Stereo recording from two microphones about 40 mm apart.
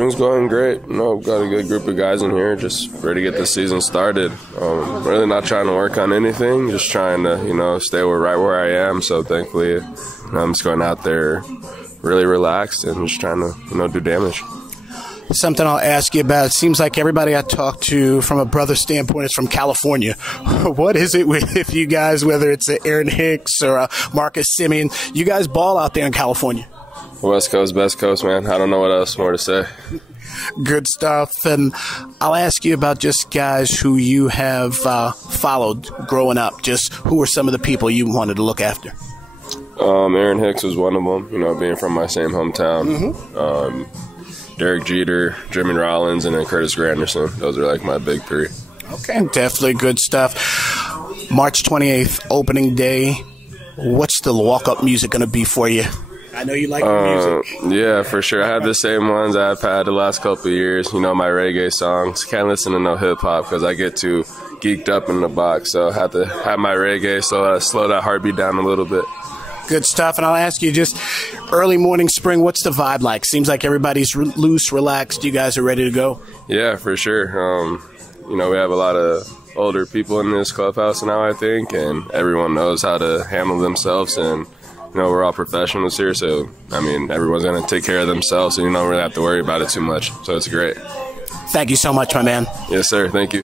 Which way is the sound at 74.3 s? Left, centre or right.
Centre.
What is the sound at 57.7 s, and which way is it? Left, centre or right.
Speech, centre.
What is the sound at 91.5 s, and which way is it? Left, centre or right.
Speech, centre.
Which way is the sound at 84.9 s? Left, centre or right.
Centre.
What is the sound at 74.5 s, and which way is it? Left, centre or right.
Speech, centre.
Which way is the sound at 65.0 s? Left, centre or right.
Centre.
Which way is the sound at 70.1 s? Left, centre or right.
Centre.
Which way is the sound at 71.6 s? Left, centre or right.
Centre.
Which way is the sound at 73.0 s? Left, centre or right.
Centre.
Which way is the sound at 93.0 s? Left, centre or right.
Right.